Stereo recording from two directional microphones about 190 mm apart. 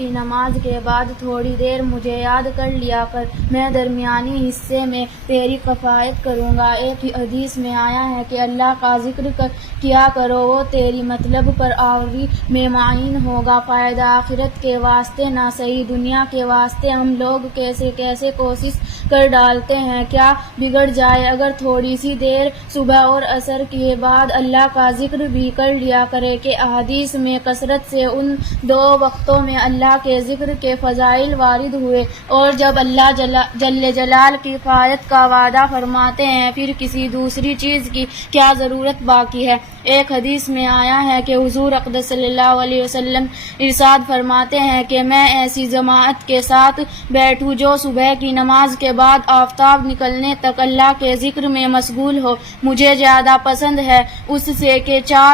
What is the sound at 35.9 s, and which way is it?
Child singing, 25° right (ahead or behind).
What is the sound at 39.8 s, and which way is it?
A woman's voice, 25° right (ahead or behind).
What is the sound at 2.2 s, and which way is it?
A woman's voice, 10° right (ahead or behind).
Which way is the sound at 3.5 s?
10° right (ahead or behind).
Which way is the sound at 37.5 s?
25° right (ahead or behind).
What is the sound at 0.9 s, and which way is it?
Speech, 5° right (ahead or behind).